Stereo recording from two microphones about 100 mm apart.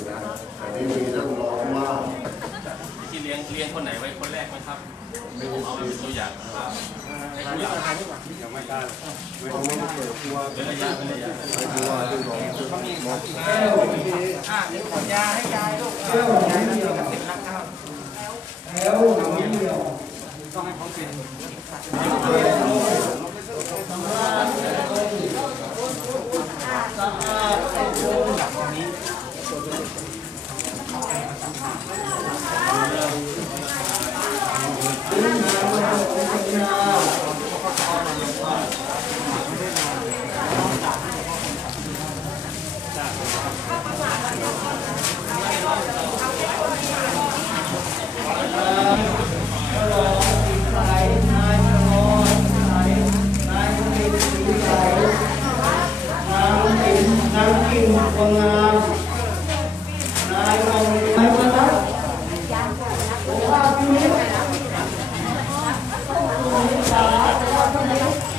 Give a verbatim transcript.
อันนี้มีนักร้องมากที่เลี้ยงเลี้ยงคนไหนไว้คนแรกไหมครับไม่ผมเอาเป็นตัวอย่างครับให้ผู้หลังยังไม่ได้ไม่ต้องไม่เปิดตัวเป็นระยะเป็นระยะเป็นตัวเป็นของเขามีหมดอ่าเดี๋ยวขอยาให้ยายลูกยายแล้วเดี๋ยวกับสิบลักครับแล้วน้ำเดียวต้องให้เขาเป็น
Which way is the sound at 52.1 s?
20° right (ahead or behind).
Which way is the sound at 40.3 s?
25° right (ahead or behind).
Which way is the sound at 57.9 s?
25° right (ahead or behind).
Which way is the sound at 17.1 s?
5° right (ahead or behind).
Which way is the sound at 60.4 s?
15° right (ahead or behind).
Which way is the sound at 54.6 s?
20° right (ahead or behind).